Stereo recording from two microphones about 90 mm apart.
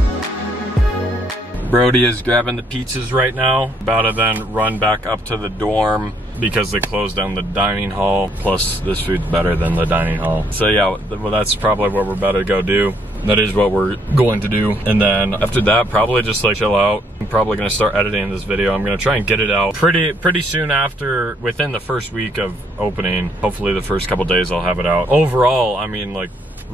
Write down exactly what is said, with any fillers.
Brody is grabbing the pizzas right now. About to then run back up to the dorm because they closed down the dining hall. Plus, this food's better than the dining hall. So yeah, well, that's probably what we're about to go do. That is what we're going to do. And then after that, probably just like chill out. I'm probably gonna start editing this video. I'm gonna try and get it out pretty pretty soon after, within the first week of opening. Hopefully the first couple days I'll have it out. Overall, I mean, like,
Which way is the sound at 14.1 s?
20° right (ahead or behind).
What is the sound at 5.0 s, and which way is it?
Speech, 15° left (ahead or behind).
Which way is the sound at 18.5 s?
15° right (ahead or behind).